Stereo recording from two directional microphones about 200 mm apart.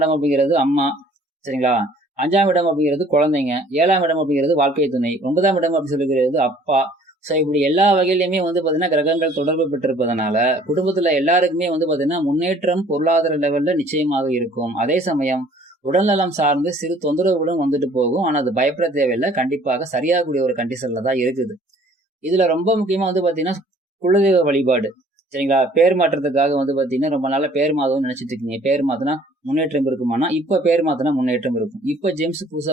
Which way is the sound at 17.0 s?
35° right (ahead or behind).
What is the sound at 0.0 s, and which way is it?
Speech, 35° right (ahead or behind).